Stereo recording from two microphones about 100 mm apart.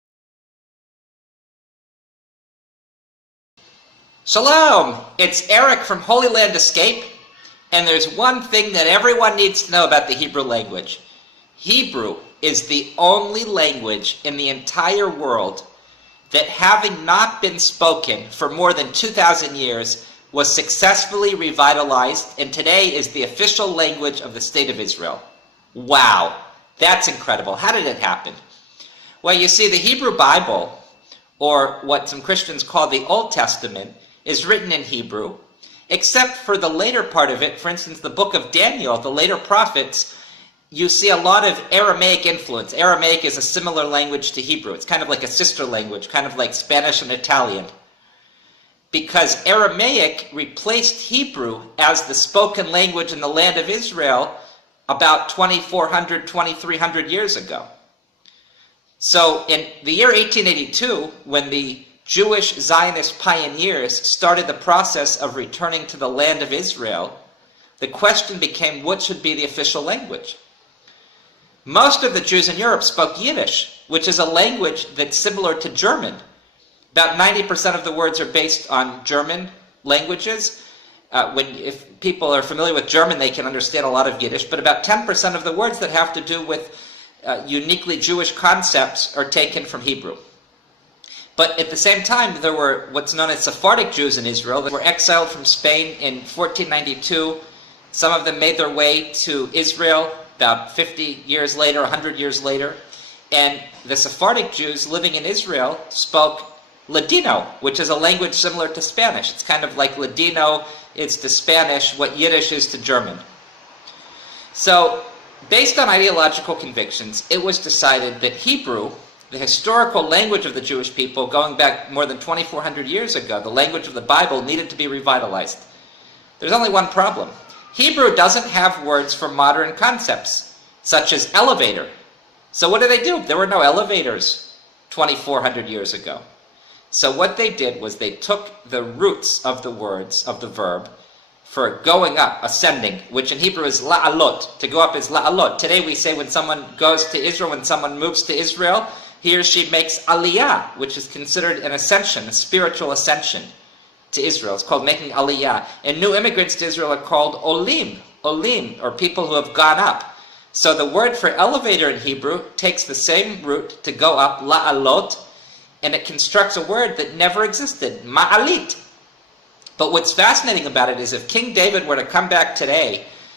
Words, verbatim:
Shalom! It's Eric from Holy Land Escape, and there's one thing that everyone needs to know about the Hebrew language. Hebrew is the only language in the entire world that, having not been spoken for more than two thousand years, was successfully revitalized, and today is the official language of the State of Israel. Wow, that's incredible. How did it happen? Well, you see, the Hebrew Bible, or what some Christians call the Old Testament, is written in Hebrew, except for the later part of it. For instance, the book of Daniel, the later prophets, you see a lot of Aramaic influence. Aramaic is a similar language to Hebrew. It's kind of like a sister language, kind of like Spanish and Italian. Because Aramaic replaced Hebrew as the spoken language in the land of Israel about twenty-four hundred, twenty-three hundred years ago. So in the year eighteen eighty-two, when the Jewish Zionist pioneers started the process of returning to the land of Israel, the question became, what should be the official language? Most of the Jews in Europe spoke Yiddish, which is a language that's similar to German. About ninety percent of the words are based on German languages. Uh, when, if people are familiar with German, they can understand a lot of Yiddish, but about ten percent of the words that have to do with uh, uniquely Jewish concepts are taken from Hebrew. But at the same time, there were what's known as Sephardic Jews in Israel that were exiled from Spain in fourteen ninety-two. Some of them made their way to Israel about fifty years later, one hundred years later. And the Sephardic Jews living in Israel spoke Ladino, which is a language similar to Spanish. It's kind of like Ladino is to Spanish what Yiddish is to German. So, based on ideological convictions, it was decided that Hebrew, the historical language of the Jewish people going back more than twenty-four hundred years ago, the language of the Bible, needed to be revitalized. There's only one problem. Hebrew doesn't have words for modern concepts, such as elevator. So what did they do? There were no elevators twenty-four hundred years ago. So what they did was they took the roots of the words, of the verb, for going up, ascending, which in Hebrew is la'alot. To go up is la'alot. Today we say when someone goes to Israel, when someone moves to Israel, he or she makes aliyah, which is considered an ascension, a spiritual ascension to Israel. It's called making aliyah. And new immigrants to Israel are called olim, olim, or people who have gone up. So the word for elevator in Hebrew takes the same root, to go up, la'alot, and it constructs a word that never existed, ma'alit. But what's fascinating about it is if King David were to come back today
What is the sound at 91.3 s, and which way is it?
Speech, 15° left (ahead or behind).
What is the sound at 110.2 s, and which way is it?
A man's voice, 40° left (ahead or behind).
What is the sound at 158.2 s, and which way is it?
A man's voice, 45° left (ahead or behind).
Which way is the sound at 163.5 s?
45° left (ahead or behind).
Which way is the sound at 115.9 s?
45° left (ahead or behind).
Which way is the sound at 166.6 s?
40° left (ahead or behind).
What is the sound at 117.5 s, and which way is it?
A man's voice, 20° left (ahead or behind).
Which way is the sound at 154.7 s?
35° left (ahead or behind).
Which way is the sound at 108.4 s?
35° left (ahead or behind).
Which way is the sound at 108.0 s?
35° left (ahead or behind).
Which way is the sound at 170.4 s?
40° left (ahead or behind).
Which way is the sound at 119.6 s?
45° left (ahead or behind).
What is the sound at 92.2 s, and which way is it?
A man's voice, 40° left (ahead or behind).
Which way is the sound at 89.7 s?
30° left (ahead or behind).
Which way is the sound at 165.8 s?
25° left (ahead or behind).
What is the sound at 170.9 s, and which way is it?
Speech, 15° left (ahead or behind).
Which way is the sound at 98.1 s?
45° left (ahead or behind).